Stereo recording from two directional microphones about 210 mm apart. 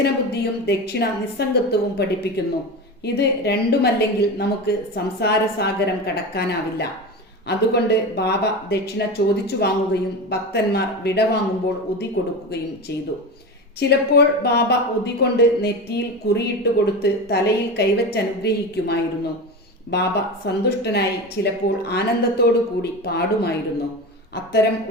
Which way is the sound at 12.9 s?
50° left (ahead or behind).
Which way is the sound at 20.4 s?
50° left (ahead or behind).